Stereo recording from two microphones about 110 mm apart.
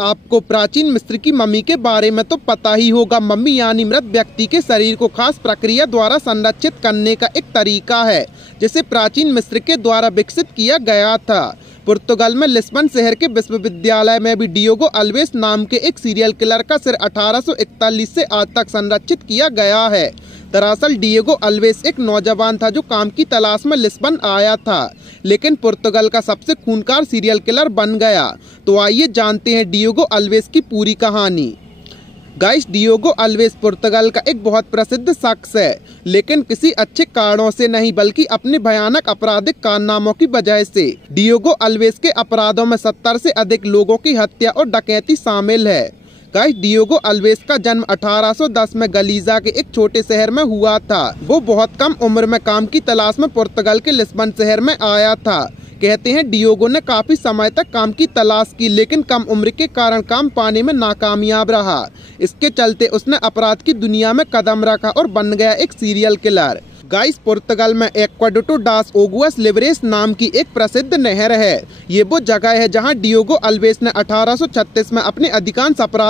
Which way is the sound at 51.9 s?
25° left (ahead or behind).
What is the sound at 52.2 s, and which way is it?
Speech, 40° left (ahead or behind).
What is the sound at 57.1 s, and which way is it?
Speech, 45° left (ahead or behind).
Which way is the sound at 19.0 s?
45° left (ahead or behind).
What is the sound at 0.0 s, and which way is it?
Speech, 45° left (ahead or behind).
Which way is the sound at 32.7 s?
50° left (ahead or behind).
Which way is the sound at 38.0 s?
40° left (ahead or behind).